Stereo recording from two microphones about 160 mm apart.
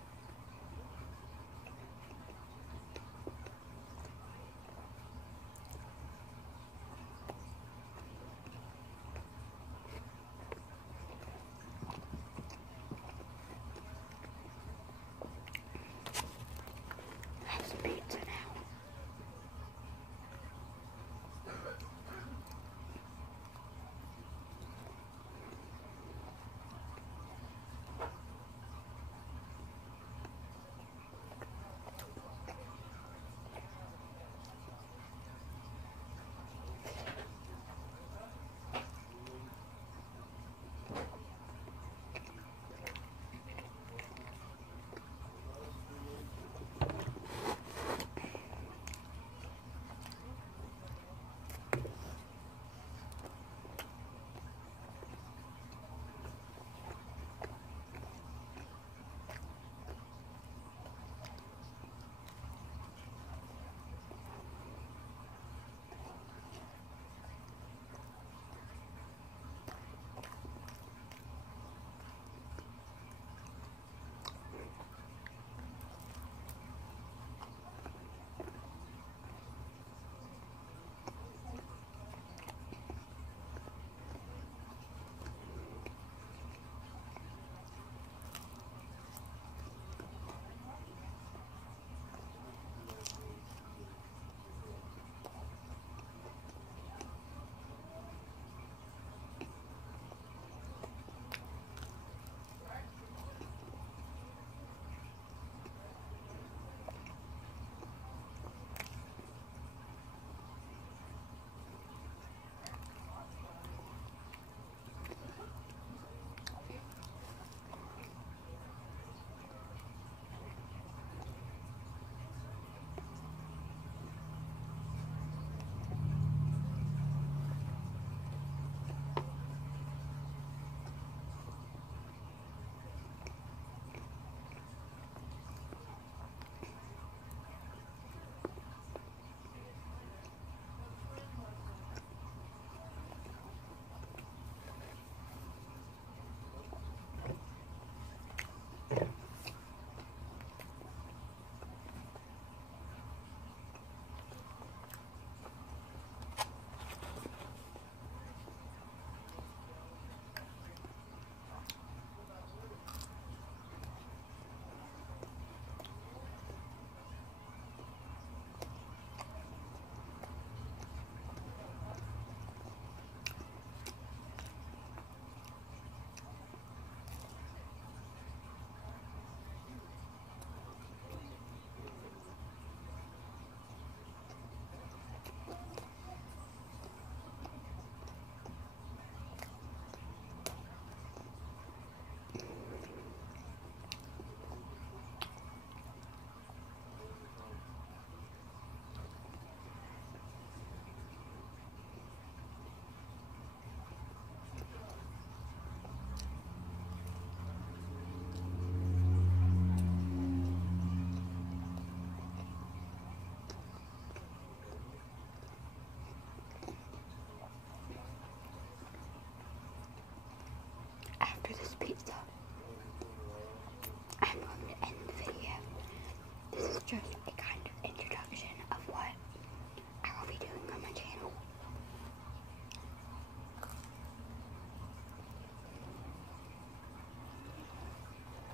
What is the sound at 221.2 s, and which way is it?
Whispering, 20° right (ahead or behind).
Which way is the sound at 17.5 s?
20° right (ahead or behind).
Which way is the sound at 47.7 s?
5° left (ahead or behind).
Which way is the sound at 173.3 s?
20° right (ahead or behind).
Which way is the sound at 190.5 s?
20° right (ahead or behind).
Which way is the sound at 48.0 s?
10° right (ahead or behind).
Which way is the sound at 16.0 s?
Centre (ahead or behind).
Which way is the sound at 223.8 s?
20° right (ahead or behind).